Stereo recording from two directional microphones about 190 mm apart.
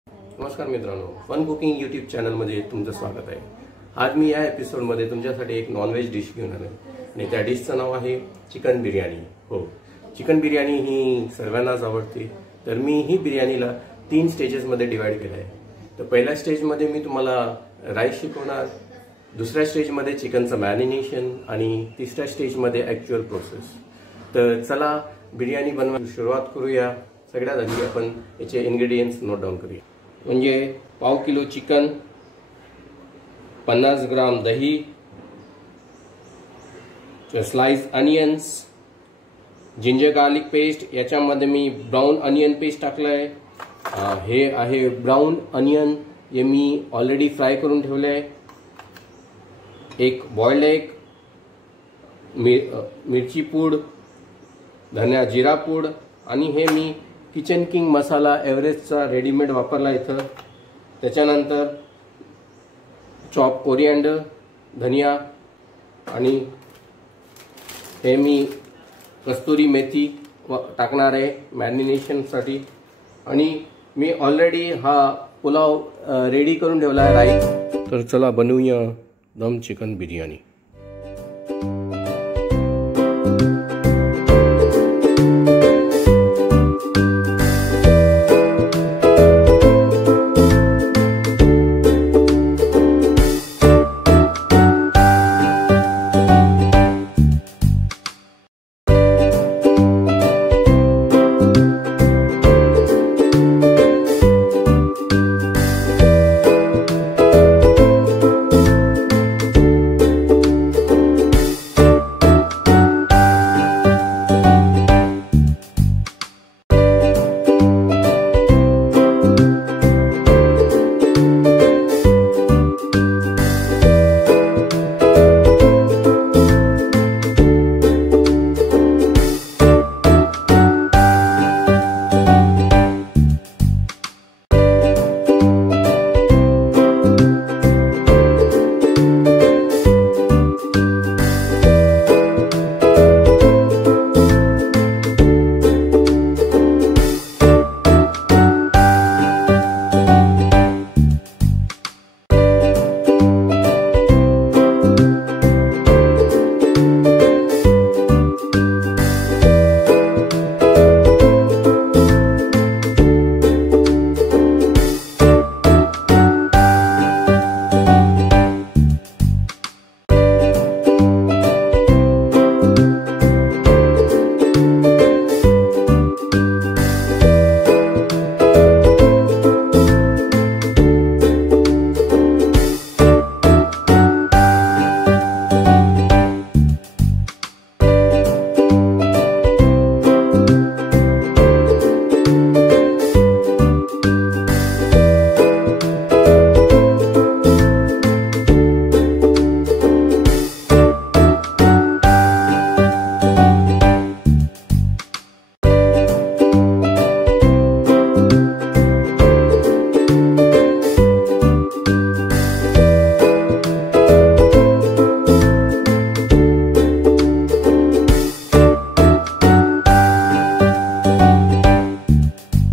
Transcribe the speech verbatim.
नमस्कार मित्रांनो, fun cooking YouTube चॅनलमध्ये तुमचं स्वागत आहे। आज मी या एपिसोडमध्ये तुमच्यासाठी एक नॉनव्हेज डिश घेऊन आलो आणि त्या डिशचं नाव आहे चिकन बिर्याणी। हो, चिकन बिर्याणी ही सर्वांनाच आवडते, तर मी ही बिर्याणीला तीन स्टेजेसमध्ये डिवाइड केलं आहे। तर पहिल्या स्टेजमध्ये मी तुम्हाला राईस शिकवणार, दुसऱ्या स्टेजमध्ये चिकनचं मॅरिनेशन आणि तिसऱ्या स्टेजमध्ये ॲक्च्युअल प्रोसेस। तर चला बिर्याणी बनवायला सुरुवात करूया। सगळ्यात आधी आपण याचे इन्ग्रेडियंट्स नोट डाऊन करूया। म्हणजे पाव किलो चिकन, पन्नास ग्राम दही, slice onions, ginger garlic paste, याच्यामध्ये मी ब्राउन अनियन पेस्ट टाकलाय। हे आहे ब्राउन अनियन, हे मी ऑलरेडी फ्राय करून ठेवले आहे। एक बॉइल्ड एग, मिरची पूड, धनिया जिरा पूड आणि हे मी किचन किंग मसाला एव्हरेस्टचा रेडीमेड वापरला इथं। त्याच्यानंतर चॉप कोरिएंडर, धनिया आणि हे मी कस्तुरी मेथी टाकणार आहे मॅरिनेशनसाठी। आणि मी ऑलरेडी हा पुलाव रेडी करून ठेवला आहे राईस। तर चला बनवूया दम चिकन बिर्याणी।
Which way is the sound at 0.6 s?
5° left (ahead or behind).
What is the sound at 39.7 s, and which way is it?
Speech, 35° left (ahead or behind).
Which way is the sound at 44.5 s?
30° left (ahead or behind).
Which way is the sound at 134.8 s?
5° left (ahead or behind).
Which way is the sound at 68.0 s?
25° left (ahead or behind).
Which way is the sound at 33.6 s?
35° left (ahead or behind).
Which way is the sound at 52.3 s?
25° left (ahead or behind).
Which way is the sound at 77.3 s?
Centre (ahead or behind).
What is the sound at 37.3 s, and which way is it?
Speech, 35° left (ahead or behind).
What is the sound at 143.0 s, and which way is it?
Music, centre (ahead or behind).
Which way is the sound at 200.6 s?
Centre (ahead or behind).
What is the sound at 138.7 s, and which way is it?
Music, centre (ahead or behind).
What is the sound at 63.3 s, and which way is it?
A man's voice, 25° left (ahead or behind).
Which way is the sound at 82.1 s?
Centre (ahead or behind).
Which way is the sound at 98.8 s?
5° left (ahead or behind).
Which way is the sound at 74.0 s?
15° left (ahead or behind).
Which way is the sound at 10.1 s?
10° left (ahead or behind).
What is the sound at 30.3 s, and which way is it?
Speech, 35° left (ahead or behind).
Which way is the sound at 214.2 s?
Centre (ahead or behind).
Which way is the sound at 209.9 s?
Centre (ahead or behind).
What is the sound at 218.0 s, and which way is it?
Music, centre (ahead or behind).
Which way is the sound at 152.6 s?
5° left (ahead or behind).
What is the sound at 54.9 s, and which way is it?
A man's voice, 25° left (ahead or behind).